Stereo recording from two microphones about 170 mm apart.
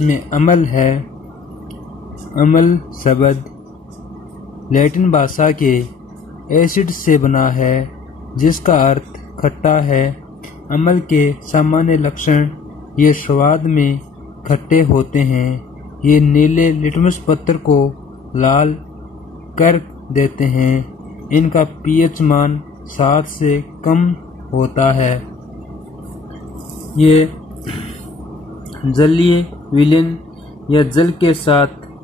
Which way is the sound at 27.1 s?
35° left (ahead or behind).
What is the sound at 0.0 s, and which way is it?
Speech, 45° left (ahead or behind).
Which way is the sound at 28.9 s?
30° left (ahead or behind).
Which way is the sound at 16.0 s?
50° left (ahead or behind).